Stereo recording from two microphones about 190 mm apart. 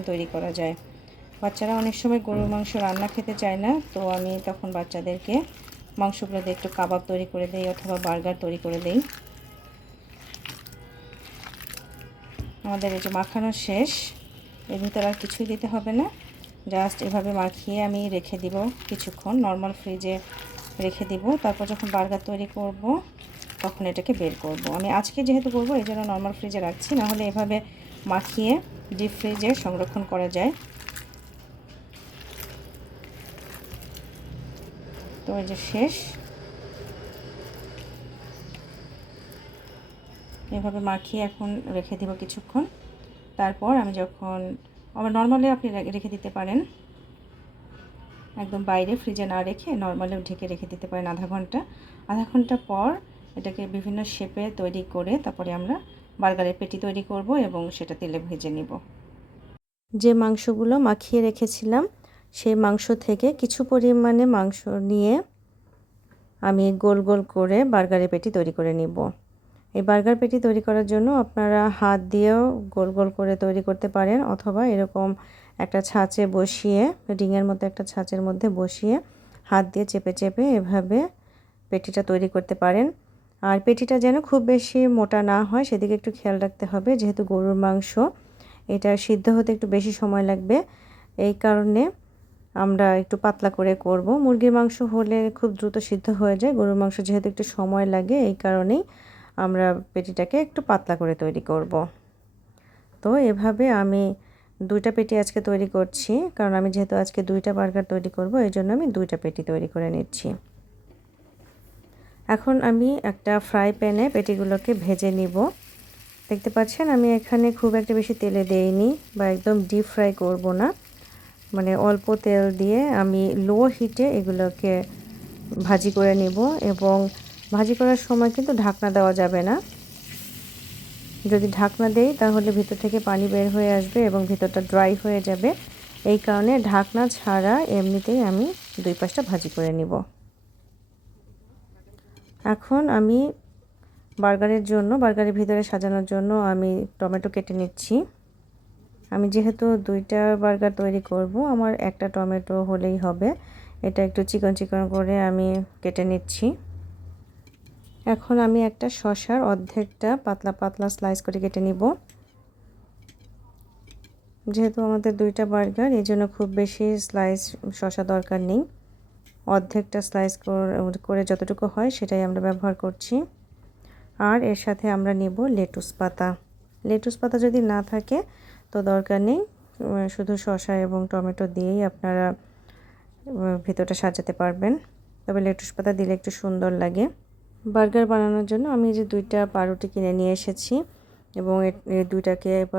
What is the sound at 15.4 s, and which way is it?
A woman's voice, 5° right (ahead or behind).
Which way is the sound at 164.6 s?
15° left (ahead or behind).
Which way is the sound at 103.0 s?
Centre (ahead or behind).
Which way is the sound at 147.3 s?
5° right (ahead or behind).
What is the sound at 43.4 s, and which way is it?
Speech, 5° right (ahead or behind).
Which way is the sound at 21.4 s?
15° right (ahead or behind).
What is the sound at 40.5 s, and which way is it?
A woman's voice, 5° right (ahead or behind).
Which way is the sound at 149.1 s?
10° left (ahead or behind).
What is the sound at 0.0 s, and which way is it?
A woman's voice, 5° right (ahead or behind).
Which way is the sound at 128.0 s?
20° left (ahead or behind).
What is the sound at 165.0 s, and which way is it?
Speech, 5° right (ahead or behind).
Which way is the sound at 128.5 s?
10° left (ahead or behind).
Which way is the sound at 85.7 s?
5° left (ahead or behind).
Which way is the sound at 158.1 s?
Centre (ahead or behind).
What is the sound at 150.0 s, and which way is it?
Speech, 10° left (ahead or behind).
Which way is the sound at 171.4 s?
5° left (ahead or behind).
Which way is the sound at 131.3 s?
10° left (ahead or behind).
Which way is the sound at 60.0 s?
Centre (ahead or behind).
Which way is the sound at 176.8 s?
5° left (ahead or behind).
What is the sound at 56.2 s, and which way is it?
Speech, 10° left (ahead or behind).